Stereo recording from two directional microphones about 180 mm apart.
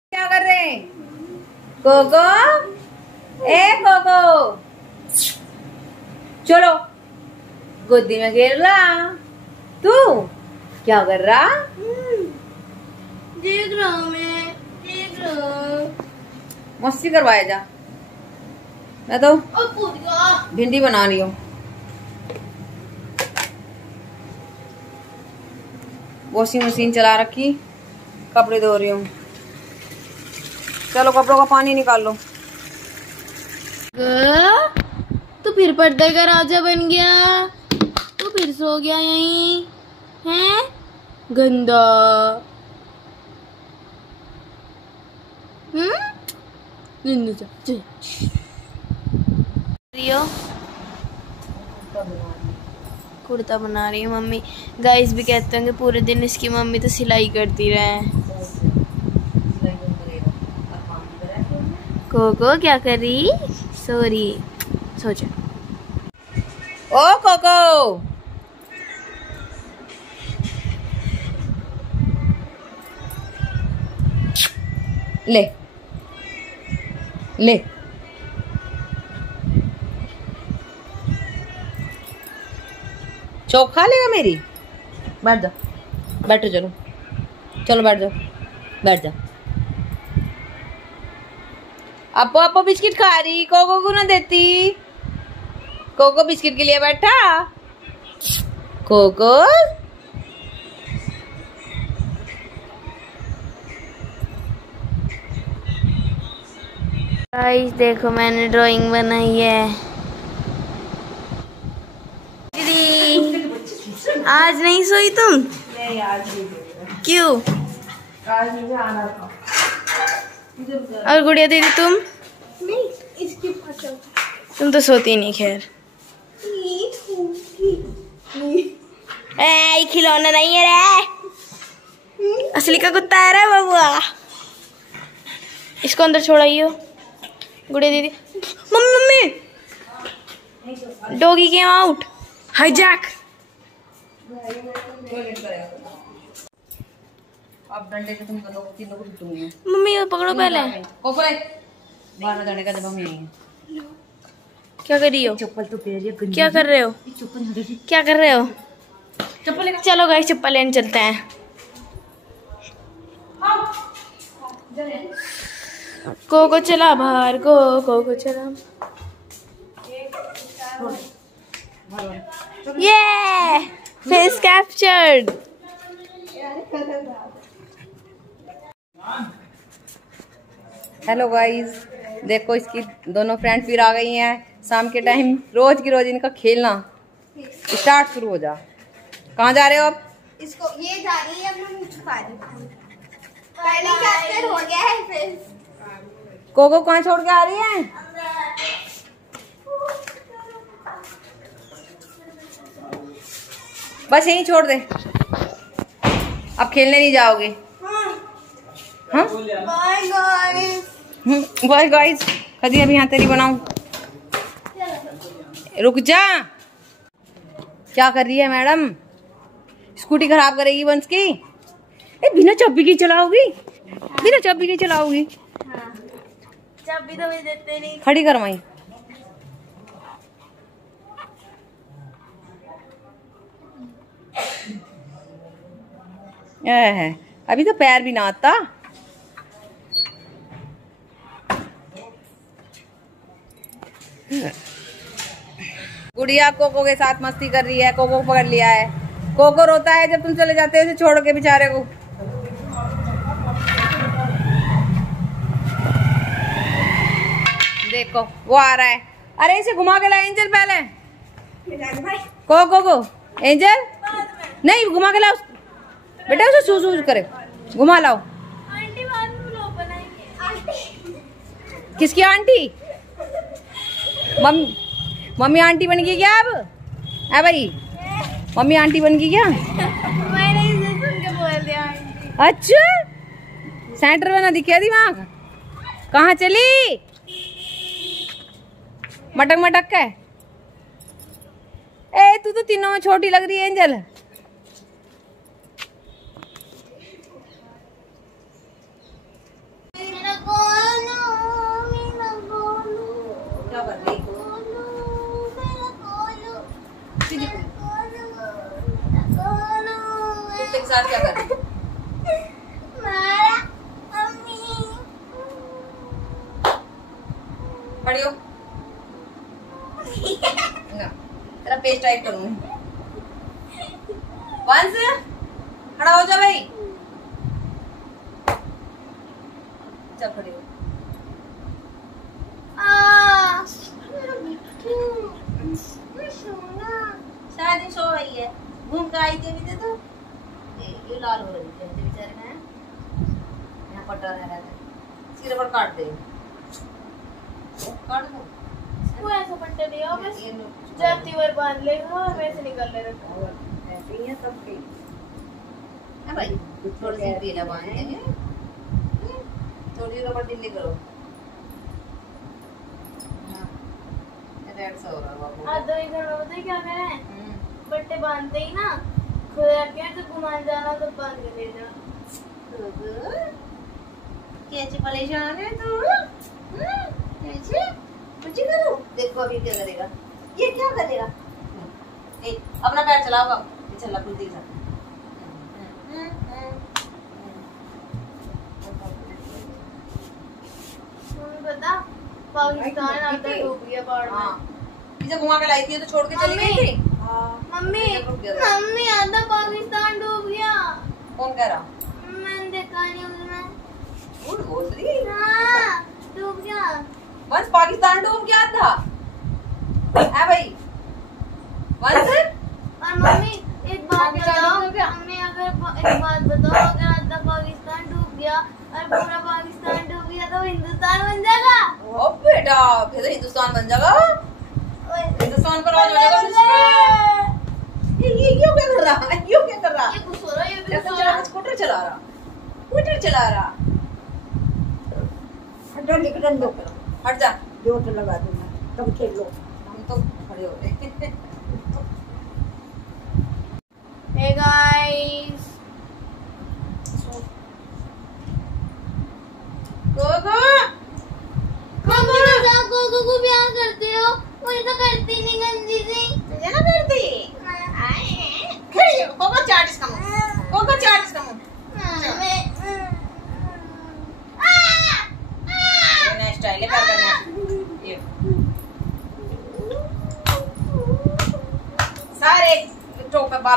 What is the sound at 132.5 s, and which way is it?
A woman's voice, centre (ahead or behind).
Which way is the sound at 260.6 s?
Centre (ahead or behind).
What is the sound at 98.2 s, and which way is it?
Speech, 25° right (ahead or behind).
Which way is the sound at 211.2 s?
30° right (ahead or behind).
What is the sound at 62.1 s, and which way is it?
Speech, 5° right (ahead or behind).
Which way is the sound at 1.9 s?
10° right (ahead or behind).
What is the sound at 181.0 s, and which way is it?
A child's voice, 10° right (ahead or behind).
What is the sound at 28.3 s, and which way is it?
Speech, 10° right (ahead or behind).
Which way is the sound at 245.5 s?
5° right (ahead or behind).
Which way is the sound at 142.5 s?
15° right (ahead or behind).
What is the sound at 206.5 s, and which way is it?
A woman's voice, 5° right (ahead or behind).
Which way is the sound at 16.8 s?
10° right (ahead or behind).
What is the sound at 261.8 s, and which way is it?
A woman's voice, centre (ahead or behind).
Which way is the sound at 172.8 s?
5° right (ahead or behind).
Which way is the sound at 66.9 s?
5° right (ahead or behind).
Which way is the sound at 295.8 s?
5° left (ahead or behind).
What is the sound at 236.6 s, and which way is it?
Speech, 10° right (ahead or behind).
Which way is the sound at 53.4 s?
25° left (ahead or behind).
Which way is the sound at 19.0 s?
Centre (ahead or behind).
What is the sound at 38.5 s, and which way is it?
Speech, 30° right (ahead or behind).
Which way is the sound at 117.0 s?
5° right (ahead or behind).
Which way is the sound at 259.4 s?
10° right (ahead or behind).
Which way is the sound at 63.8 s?
10° right (ahead or behind).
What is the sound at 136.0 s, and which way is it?
A woman's voice, 5° right (ahead or behind).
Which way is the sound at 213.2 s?
5° right (ahead or behind).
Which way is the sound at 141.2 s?
10° right (ahead or behind).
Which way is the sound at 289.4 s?
Centre (ahead or behind).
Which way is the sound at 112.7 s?
15° right (ahead or behind).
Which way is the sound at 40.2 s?
30° right (ahead or behind).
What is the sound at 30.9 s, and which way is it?
Speech, 5° right (ahead or behind).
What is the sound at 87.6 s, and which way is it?
A woman's voice, 25° right (ahead or behind).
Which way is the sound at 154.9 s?
10° right (ahead or behind).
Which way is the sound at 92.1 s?
20° right (ahead or behind).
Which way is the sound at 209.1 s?
Centre (ahead or behind).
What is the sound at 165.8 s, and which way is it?
A woman's voice, centre (ahead or behind).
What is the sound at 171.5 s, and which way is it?
Finger snapping, 10° right (ahead or behind).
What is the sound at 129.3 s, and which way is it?
Child singing, 5° left (ahead or behind).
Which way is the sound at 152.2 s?
60° right (ahead or behind).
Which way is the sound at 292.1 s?
5° left (ahead or behind).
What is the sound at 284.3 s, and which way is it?
A woman's voice, centre (ahead or behind).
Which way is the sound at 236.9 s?
5° right (ahead or behind).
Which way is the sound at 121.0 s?
Centre (ahead or behind).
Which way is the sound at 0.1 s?
5° right (ahead or behind).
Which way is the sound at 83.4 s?
25° right (ahead or behind).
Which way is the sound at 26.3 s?
Centre (ahead or behind).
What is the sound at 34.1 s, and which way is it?
Speech, 40° right (ahead or behind).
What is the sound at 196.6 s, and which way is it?
Speech, 10° right (ahead or behind).